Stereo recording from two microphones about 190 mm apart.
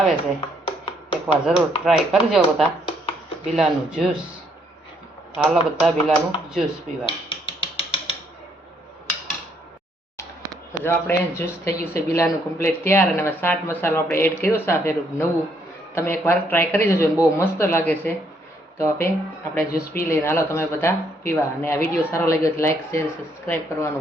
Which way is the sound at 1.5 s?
Centre (ahead or behind).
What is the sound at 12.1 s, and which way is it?
Speech, 15° left (ahead or behind).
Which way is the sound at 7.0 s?
25° left (ahead or behind).